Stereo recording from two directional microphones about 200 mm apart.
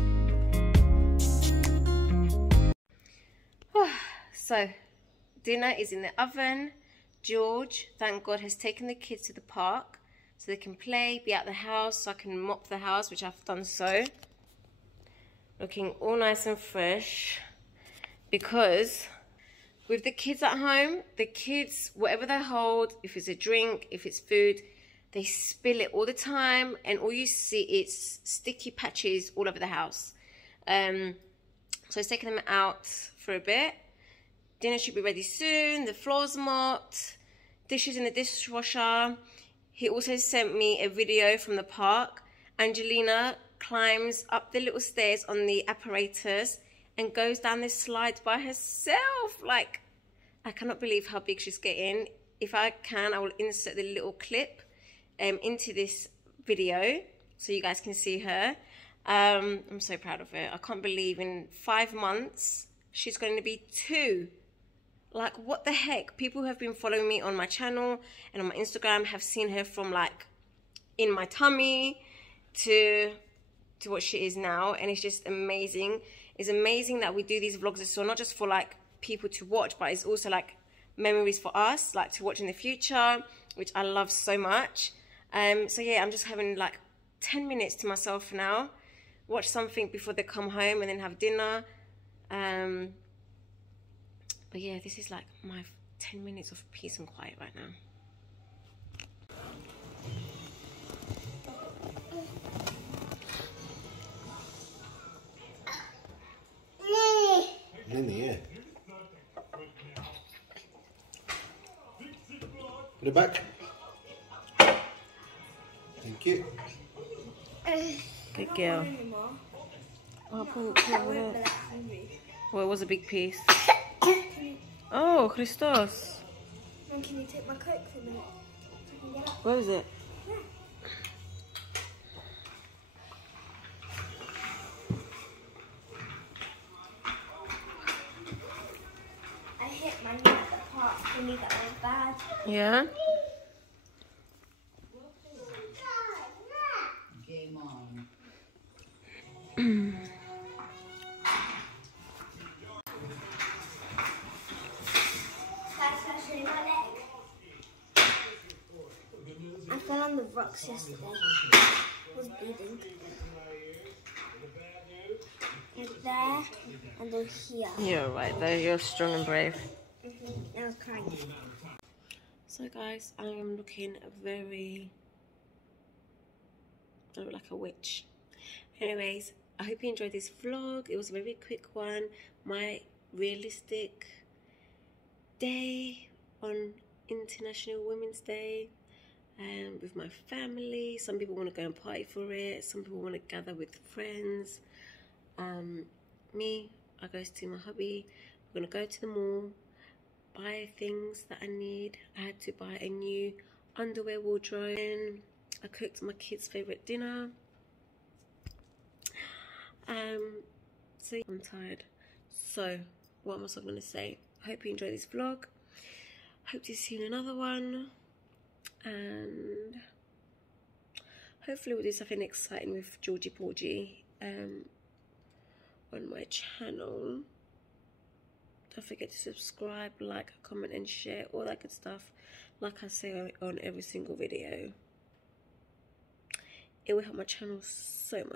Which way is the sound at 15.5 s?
10° right (ahead or behind).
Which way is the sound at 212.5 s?
5° right (ahead or behind).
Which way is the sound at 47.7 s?
5° right (ahead or behind).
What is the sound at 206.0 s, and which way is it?
Speech, 10° right (ahead or behind).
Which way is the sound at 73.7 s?
5° right (ahead or behind).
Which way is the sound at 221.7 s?
10° right (ahead or behind).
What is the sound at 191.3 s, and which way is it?
Speech, centre (ahead or behind).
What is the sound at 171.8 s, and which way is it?
Speech, centre (ahead or behind).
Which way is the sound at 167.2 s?
20° right (ahead or behind).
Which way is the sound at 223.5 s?
40° left (ahead or behind).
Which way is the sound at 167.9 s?
5° right (ahead or behind).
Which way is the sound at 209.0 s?
5° right (ahead or behind).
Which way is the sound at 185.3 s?
Centre (ahead or behind).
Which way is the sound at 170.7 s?
45° right (ahead or behind).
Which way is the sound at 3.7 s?
10° right (ahead or behind).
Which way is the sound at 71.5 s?
5° right (ahead or behind).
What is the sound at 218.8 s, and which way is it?
A woman's voice, 5° right (ahead or behind).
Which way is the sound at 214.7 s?
5° right (ahead or behind).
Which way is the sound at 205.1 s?
40° left (ahead or behind).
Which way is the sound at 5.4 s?
5° right (ahead or behind).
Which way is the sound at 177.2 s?
Centre (ahead or behind).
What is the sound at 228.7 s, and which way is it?
A woman's voice, 5° right (ahead or behind).